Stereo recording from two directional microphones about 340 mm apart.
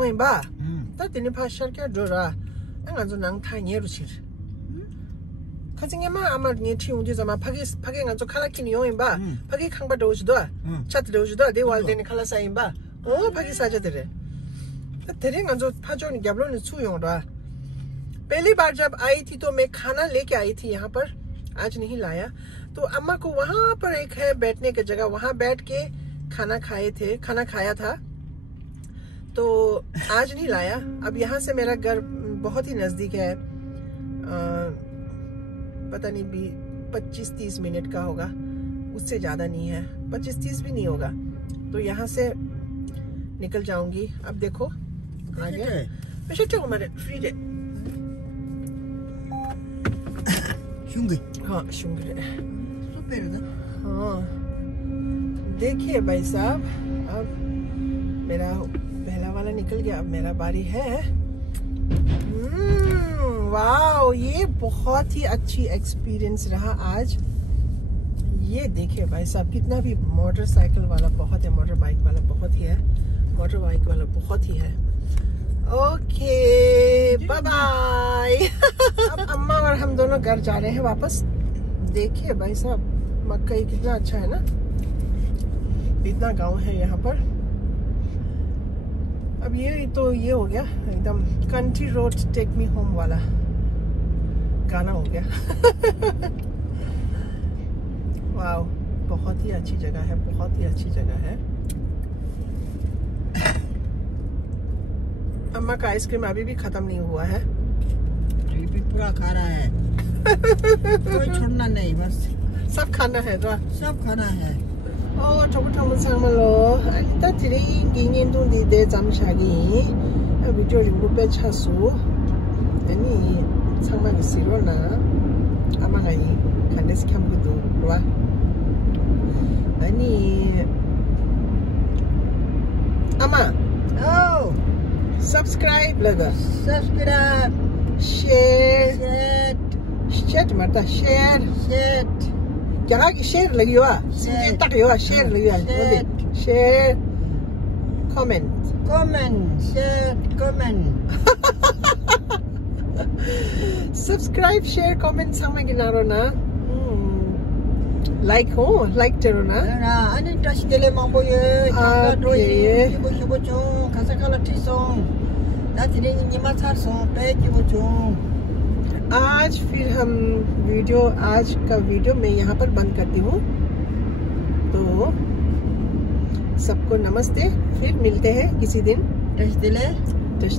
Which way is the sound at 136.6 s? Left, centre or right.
Centre.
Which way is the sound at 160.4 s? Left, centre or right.
Centre.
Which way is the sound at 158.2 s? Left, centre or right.
Centre.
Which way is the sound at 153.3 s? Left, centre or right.
Centre.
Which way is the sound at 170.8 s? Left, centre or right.
Centre.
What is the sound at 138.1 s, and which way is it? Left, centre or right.
A woman's voice, centre.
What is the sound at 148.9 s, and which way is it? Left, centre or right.
Speech, centre.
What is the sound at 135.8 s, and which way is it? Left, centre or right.
Vehicle, centre.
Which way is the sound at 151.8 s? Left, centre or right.
Centre.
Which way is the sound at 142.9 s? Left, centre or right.
Centre.